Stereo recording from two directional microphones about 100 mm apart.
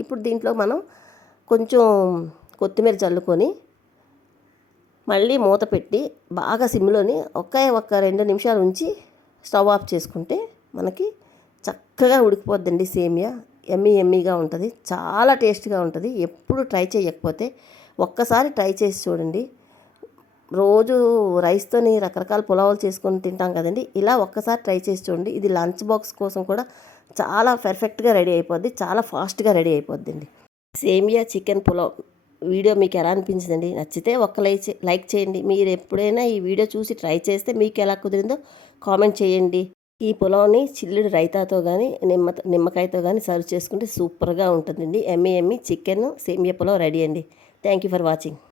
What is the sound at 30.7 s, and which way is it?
Speech, 65° left (ahead or behind).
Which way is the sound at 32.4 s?
60° left (ahead or behind).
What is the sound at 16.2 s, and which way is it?
A woman's voice, 40° left (ahead or behind).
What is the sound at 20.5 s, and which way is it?
A woman's voice, 25° left (ahead or behind).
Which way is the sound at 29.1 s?
40° left (ahead or behind).